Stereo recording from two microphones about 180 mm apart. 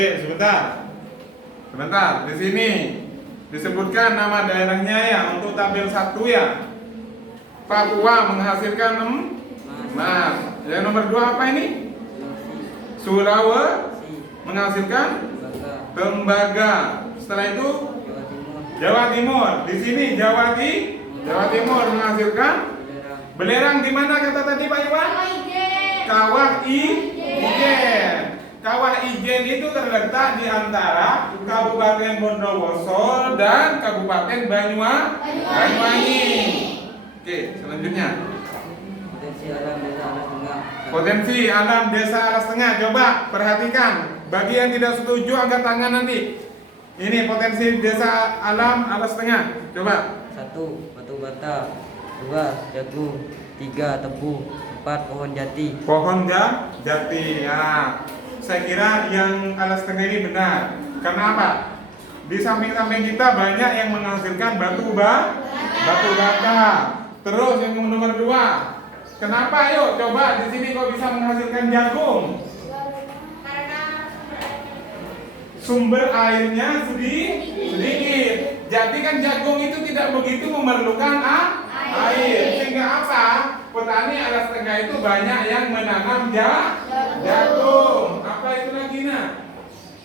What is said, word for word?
Sebentar, sebentar. Di sini disebutkan nama daerahnya ya untuk tabel satu ya. Papua menghasilkan emas. Yang nomor dua apa ini? Sulawesi menghasilkan tembaga. Setelah itu Jawa Timur. Di sini Jawa Timur, Jawa Timur menghasilkan belerang. Di mana kata tadi Pak Iwan? Kawah Ijen. Kawah Ijen itu terletak di antara Kabupaten Bondowoso dan Kabupaten Banyuwangi. Oke, selanjutnya. Potensi alam desa Alas Tengah. Potensi alam desa Alas Tengah. Coba perhatikan. Bagi yang tidak setuju angkat tangan nanti. Ini potensi desa alam Alas Tengah. Coba. Satu, batu bata. Dua, jagung. Tiga, tebu. Empat, pohon jati. Pohon jati. Ya. Saya kira yang Alas Tengah ini benar. Kenapa? Di samping-samping kita banyak yang menghasilkan batu ba, batu bata. Terus yang nomor dua, kenapa? Yuk coba di sini kok bisa menghasilkan jagung? Karena sumber airnya sedikit. Jadi kan jagung itu tidak begitu memerlukan ah, air. Sehingga apa? Petani Alas Tengah itu banyak yang menanam ja, jagung. Apa itu lagi nah?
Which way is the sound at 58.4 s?
15° left (ahead or behind).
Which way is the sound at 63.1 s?
10° left (ahead or behind).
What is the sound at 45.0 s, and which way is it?
Speech, 15° left (ahead or behind).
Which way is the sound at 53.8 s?
Centre (ahead or behind).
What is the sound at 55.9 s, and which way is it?
Speech, 15° left (ahead or behind).